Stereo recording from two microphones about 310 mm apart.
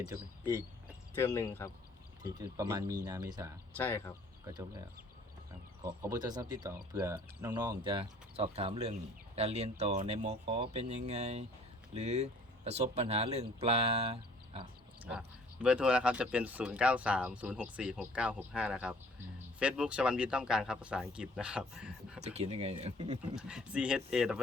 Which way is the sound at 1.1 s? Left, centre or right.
Centre.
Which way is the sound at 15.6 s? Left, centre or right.
Centre.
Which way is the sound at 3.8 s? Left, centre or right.
Centre.